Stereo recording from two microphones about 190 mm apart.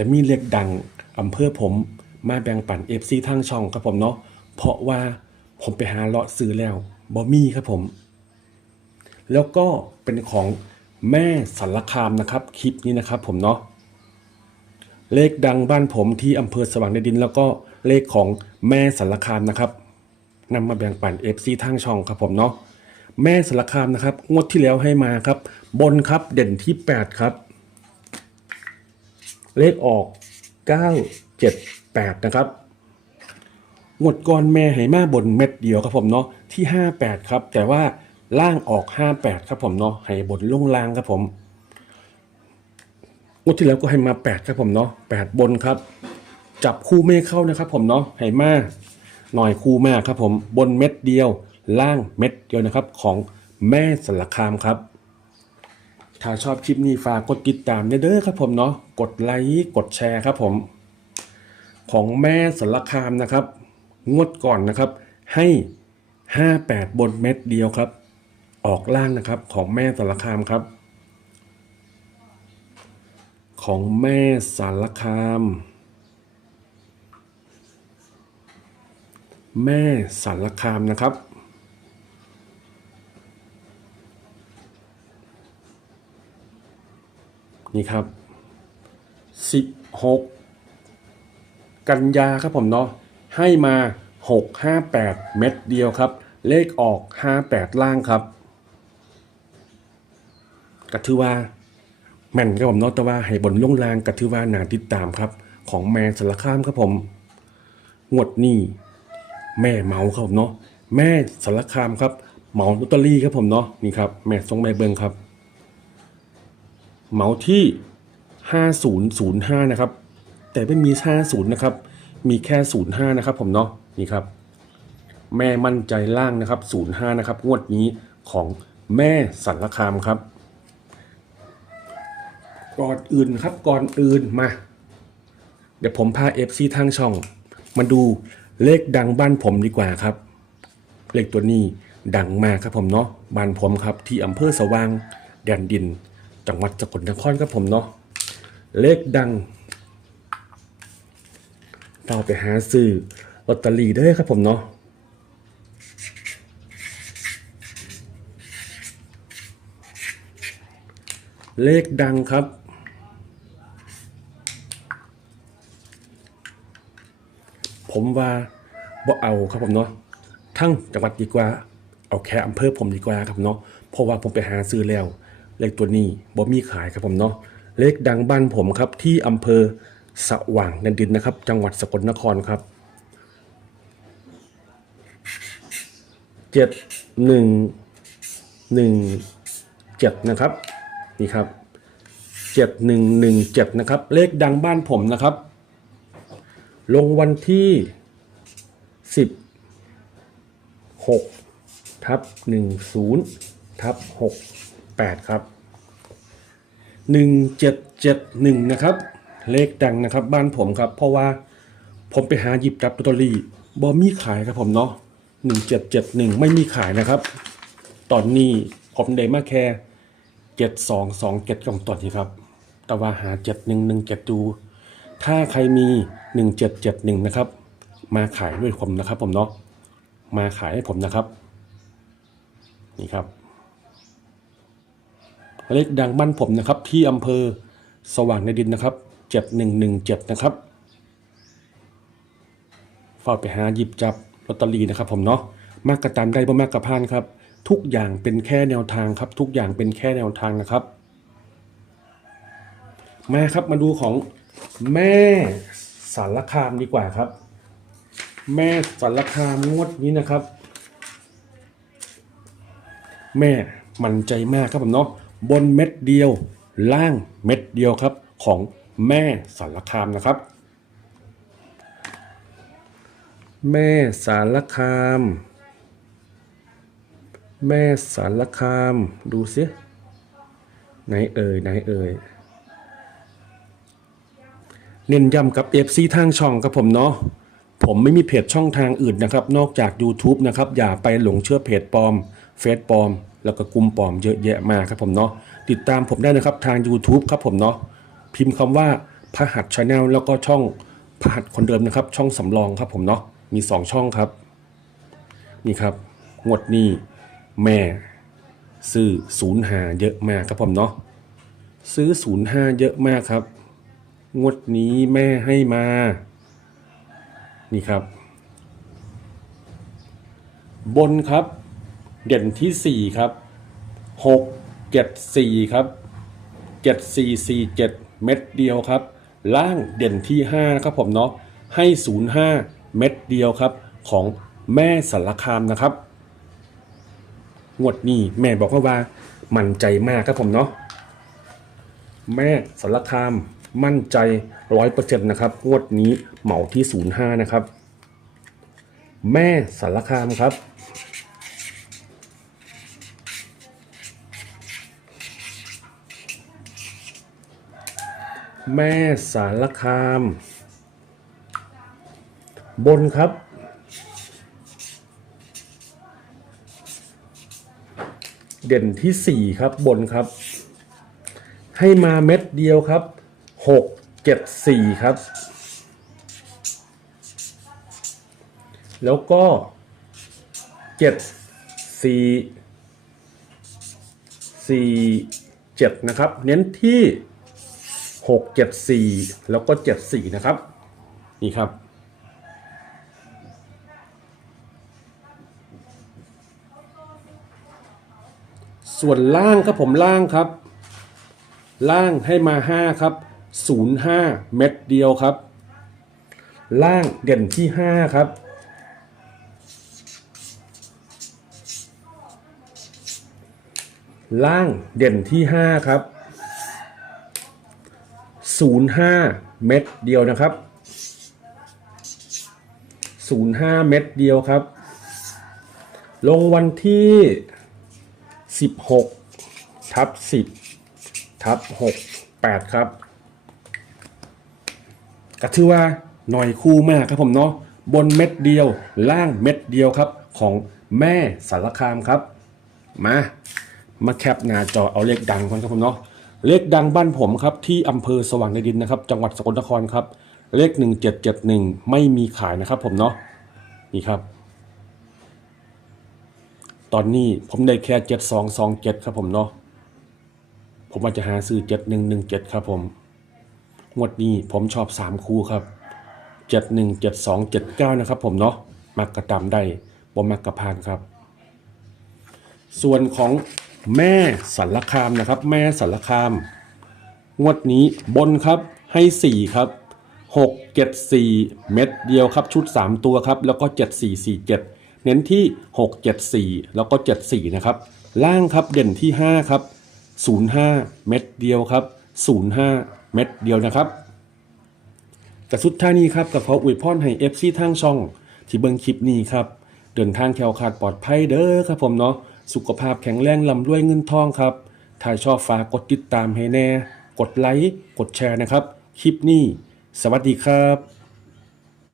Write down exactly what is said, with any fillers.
มีเลขดังอำเภอผมมาแบ่งปัน เอฟ ซี ทางช่องครับผมเนาะเพราะว่าผมไปหาเลาะซื้อแล้วบ่มีครับผมแล้วก็เป็นของแม่สารคามนะครับคลิปนี้นะครับผมเนาะเลขดังบ้านผมที่อำเภอสว่างแดนดินแล้วก็เลขของแม่สารคามนะครับนำมาแบ่งปัน เอฟ ซี ทางช่องครับผมเนาะแม่สารคามนะครับงวดที่แล้วให้มาครับบนครับเด่นที่แปดครับเลขออกเก้า เจ็ด แปดนะครับงวดก่อนแม่ให้มาบนเม็ดเดียวครับผมเนาะที่ห้าแปดครับแต่ว่าล่างออกห้าแปดครับผมเนาะให้บนลงล่างครับผมงวดที่แล้วก็ให้มาแปดครับผมเนาะแปดบนครับจับคู่ไม่เข้านะครับผมเนาะให้มาหน่อยคู่มากครับผมบนเม็ดเดียวล่างเม็ดเดียวนะครับของแม่สารคามครับถ้าชอบคลิปนี้ฝากกดติดตามเด้อครับผมเนาะกดไลค์กดแชร์ครับผมของแม่สารคามนะครับงวดก่อนนะครับให้ห้าแปดบนเม็ดเดียวครับออกล่างนะครับของแม่สารคามครับของแม่สารคามแม่สารคามนะครับนี่ครับสิบหกกันยาครับผมเนาะให้มาหก ห้า แปดเม็ดเดียวครับเลขออกห้าแปดล่างครับก็ถือว่าแม่นครับผมเนาะแต่ว่าให้บนลงล่างก็ถือว่าน่าติดตามครับของแม่สารคามครับผมงวดนี้แม่เมาครับผมเนาะแม่สารคามครับเหมาลอตเตอรี่ครับผมเนาะนี่ครับแม่ทรงใบเบิงครับเหมาที่ห้าศูนย์ศูนย์ห้านะครับแต่ไม่มีห้าศูนย์นะครับมีแค่ศูนย์ห้านะครับผมเนาะนี่ครับแม่มั่นใจล่างนะครับศูนย์ห้านะครับงวดนี้ของแม่สารคามครับก่อนอื่นครับก่อนอื่นมาเดี๋ยวผมพา เอฟ ซี ทางช่องมาดูเลขดังบ้านผมดีกว่าครับเลขตัวนี้ดังมากครับผมเนาะบ้านผมครับที่อำเภอสว่างแดนดินจังหวัดสกลนครครับผมเนาะเลขดังเราไปหาซื้อลอตเตอรี่ได้ครับผมเนาะเลขดังครับผมว่าบ่เอาครับผมเนาะทั้งจังหวัดดีกว่าเอาแค่อำเภอผมดีกว่าครับเนาะเพราะว่าผมไปหาซื้อแล้วเลขตัวนี้บ่มีขายครับผมเนาะเลขดังบ้านผมครับที่อำเภอสว่างแดนดินนะครับจังหวัดสกลนครครับเจ็ดหนึ่งหนึ่งเจ็ดนะครับนี่ครับเจ็ดหนึ่งหนึ่งเจ็ดนะครับเลขดังบ้านผมนะครับลงวันที่สิบหกทับหนึ่งศูนย์ทับหกแปดครับหนึ่งเจ็ดเจ็ดหนึ่งนะครับเลขดังนะครับบ้านผมครับเพราะว่าผมไปหาหยิบจับลอตเตอรี่บ่มีขายครับผมเนาะหนึ่งเจ็ดเจ็ดหนึ่งไม่มีขายนะครับตอนนี้ผมได้มาแค่เจ็ดสองสองเจ็ดของตอนนี้ครับแต่ว่าหาเจ็ดหนึ่งหนึ่งเจ็ดดูถ้าใครมีหนึ่งเจ็ดเจ็ดหนึ่งนะครับมาขายด้วยผมนะครับผมเนาะมาขายให้ผมนะครับนี่ครับเลขดังบ้านผมนะครับที่อำเภอสว่างแดนดินนะครับเจ็ดหนึ่งหนึ่งเจ็ดนะครับฝากไปหาหยิบจับลอตเตอรี่นะครับผมเนาะมากกระตามได้บ่มากกระพานครับทุกอย่างเป็นแค่แนวทางครับทุกอย่างเป็นแค่แนวทางนะครับมาครับมาดูของแม่สารคามดีกว่าครับแม่สารคามงวดนี้นะครับแม่มั่นใจมากครับผมเนาะบนเม็ดเดียวล่างเม็ดเดียวครับของแม่สารคามนะครับ แม่สารคามแม่สารคามดูสิไหนเอ่ยไหนเอ่ยเน้นย้ำกับ เอฟ ซี ทางช่องครับผมเนาะผมไม่มีเพจช่องทางอื่นนะครับนอกจาก YouTube นะครับอย่าไปหลงเชื่อเพจปลอมเฟซปลอมแล้วก็กลุ่มปลอมเยอะแยะมากครับผมเนาะติดตามผมได้นะครับทาง YouTube ครับผมเนาะพิมพ์คำว่าพหัส Channel แล้วก็ช่องพหัสคนเดิมนะครับช่องสำรองครับผมเนาะมีสองช่องครับนี่ครับงวดนี้แม่ซื้อศูนย์ห้าเยอะมากครับผมเนาะซื้อศูนย์ห้าเยอะมากครับงวดนี้แม่ให้มานี่ครับบนครับเด่นที่สี่ครับหก เจ็ด สี่ครับเจ็ด สี่ สี่ เจ็ดเม็ดเดียวครับล่างเด่นที่ห้าครับผมเนาะให้ศูนย์ห้าเม็ดเดียวครับของแม่สารคามนะครับงวดนี้แม่บอกว่าว่ามั่นใจมากครับผมเนาะแม่สารคามมั่นใจ ร้อยเปอร์เซ็นต์ นะครับงวดนี้เหมาที่ศูนย์ห้านะครับแม่สารคามครับแม่สารคามบนครับเด่นที่สี่ครับบนครับให้มาเม็ดเดียวครับหก เจ็ด สี่ครับแล้วก็เจ็ด สี่ สี่ เจ็ดนะครับเน้นที่หก เจ็ด สี่แล้วก็เจ็ด สี่นะครับนี่ครับส่วนล่างครับผมล่างครับล่างให้มาห้าครับศูนย์ห้าเม็ดเดียวครับล่างเด่นที่ห้าครับล่างเด่นที่ห้าครับศูนย์ห้าเม็ดเดียวนะครับศูนย์ห้าเม็ดเดียวครับลงวันที่สิบหกทับสิบทับหก แปดครับก็ถือว่าหน่อยคู่มากครับผมเนาะบนเม็ดเดียวล่างเม็ดเดียวครับของแม่สารคามครับมามาแคปหน้าจอเอาเลขดังก่อนครับผมเนาะเลขดังบ้านผมครับที่อำเภอสว่างแดนดินนะครับจังหวัดสกลนครครับเลขหนึ่งเจ็ดเจ็ดหนึ่งไม่มีขายนะครับผมเนาะนี่ครับตอนนี้ผมได้แค่เจ็ดสองสองเจ็ดครับผมเนาะผมว่าจะหาซื้อเจ็ดหนึ่งหนึ่งเจ็ดครับผมงวดนี้ผมชอบสามคู่ครับเจ็ดหนึ่งเจ็ดสองเจ็ดเก้านะครับผมเนาะมักกระตำได้บ่มักกระพานครับส่วนของแม่สารคามนะครับแม่สารคามงวดนี้บนครับให้สี่ครับหก เจ็ด สี่เม็ดเดียวครับชุดสามตัวครับแล้วก็เจ็ด สี่ สี่ เจ็ดเน้นที่หก เจ็ด สี่แล้วก็เจ็ด สี่นะครับล่างครับเด่นที่ห้าครับศูนย์ห้าเม็ดเดียวครับศูนย์ห้าเม็ดเดียวนะครับกระสุดท่านี้ครับกับขออวยพรให้ เอฟ ซี ทางช่องที่เบิ่งคลิปนี้ครับเดินทางแคล้วคลาดปลอดภัยเด้อครับผมเนาะสุขภาพแข็งแรงร่ำรวยเงินทองครับถ้าชอบฝากกดติดตามให้แน่กดไลค์กดแชร์นะครับคลิปนี้สวัสดีครับ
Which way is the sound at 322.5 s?
30° right (ahead or behind).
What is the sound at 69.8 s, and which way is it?
Speech, 45° right (ahead or behind).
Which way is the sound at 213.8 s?
40° right (ahead or behind).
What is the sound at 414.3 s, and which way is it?
Speech, 60° right (ahead or behind).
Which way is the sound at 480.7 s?
35° right (ahead or behind).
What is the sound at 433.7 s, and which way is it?
Finger snapping, 60° right (ahead or behind).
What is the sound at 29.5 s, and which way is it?
Speech, 50° right (ahead or behind).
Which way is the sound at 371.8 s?
50° right (ahead or behind).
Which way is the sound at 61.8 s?
50° right (ahead or behind).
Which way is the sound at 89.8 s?
Centre (ahead or behind).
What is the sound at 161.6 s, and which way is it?
Speech, 55° right (ahead or behind).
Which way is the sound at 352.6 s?
Centre (ahead or behind).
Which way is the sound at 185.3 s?
Centre (ahead or behind).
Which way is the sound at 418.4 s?
60° right (ahead or behind).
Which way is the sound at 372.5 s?
50° right (ahead or behind).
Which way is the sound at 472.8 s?
40° right (ahead or behind).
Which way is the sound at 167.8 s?
45° right (ahead or behind).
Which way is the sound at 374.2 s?
55° right (ahead or behind).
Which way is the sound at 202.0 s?
50° right (ahead or behind).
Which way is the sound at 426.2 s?
50° right (ahead or behind).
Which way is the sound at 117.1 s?
40° right (ahead or behind).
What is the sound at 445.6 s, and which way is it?
A man's voice, 30° right (ahead or behind).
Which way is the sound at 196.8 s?
55° right (ahead or behind).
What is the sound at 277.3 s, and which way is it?
Speech, 60° right (ahead or behind).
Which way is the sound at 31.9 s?
50° right (ahead or behind).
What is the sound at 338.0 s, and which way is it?
Speech, 35° right (ahead or behind).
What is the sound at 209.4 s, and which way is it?
Speech, 45° right (ahead or behind).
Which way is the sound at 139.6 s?
50° right (ahead or behind).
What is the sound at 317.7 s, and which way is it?
Speech, 45° right (ahead or behind).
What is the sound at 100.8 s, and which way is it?
Speech, 30° right (ahead or behind).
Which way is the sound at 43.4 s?
45° right (ahead or behind).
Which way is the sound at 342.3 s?
55° right (ahead or behind).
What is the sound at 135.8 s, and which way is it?
Speech, 55° right (ahead or behind).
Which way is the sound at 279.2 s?
60° right (ahead or behind).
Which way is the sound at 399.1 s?
25° right (ahead or behind).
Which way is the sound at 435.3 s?
55° right (ahead or behind).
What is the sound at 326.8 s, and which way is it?
Speech, 30° right (ahead or behind).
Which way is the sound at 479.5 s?
35° right (ahead or behind).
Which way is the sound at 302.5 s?
50° right (ahead or behind).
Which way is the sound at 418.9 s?
60° right (ahead or behind).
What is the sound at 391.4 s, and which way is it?
A man's voice, 30° right (ahead or behind).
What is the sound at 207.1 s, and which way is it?
Speech, 50° right (ahead or behind).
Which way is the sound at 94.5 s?
20° right (ahead or behind).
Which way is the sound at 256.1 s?
50° right (ahead or behind).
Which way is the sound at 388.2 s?
55° right (ahead or behind).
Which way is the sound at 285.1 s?
60° right (ahead or behind).